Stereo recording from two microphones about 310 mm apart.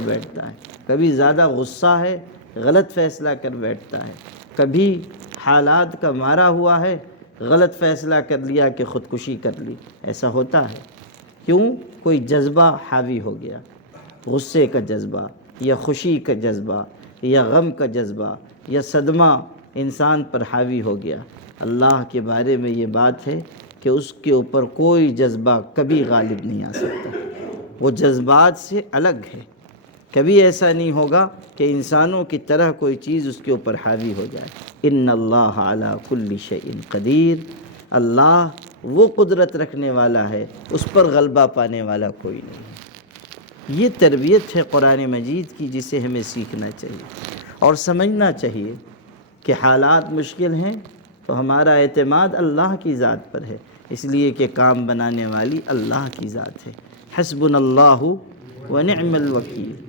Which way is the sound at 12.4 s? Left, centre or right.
Left.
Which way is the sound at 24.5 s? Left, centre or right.
Left.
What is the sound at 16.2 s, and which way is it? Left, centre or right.
A man's voice, left.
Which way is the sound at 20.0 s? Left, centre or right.
Left.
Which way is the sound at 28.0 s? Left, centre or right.
Left.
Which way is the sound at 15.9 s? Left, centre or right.
Left.